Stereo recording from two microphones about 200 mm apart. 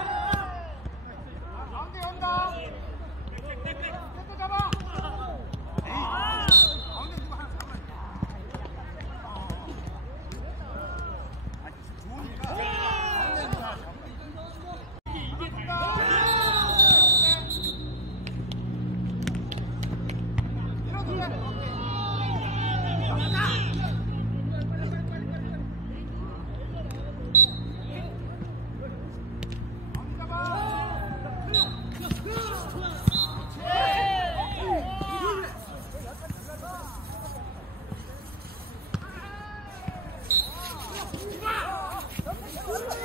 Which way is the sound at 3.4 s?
35° right (ahead or behind).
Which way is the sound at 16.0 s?
35° right (ahead or behind).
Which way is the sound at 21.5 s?
35° right (ahead or behind).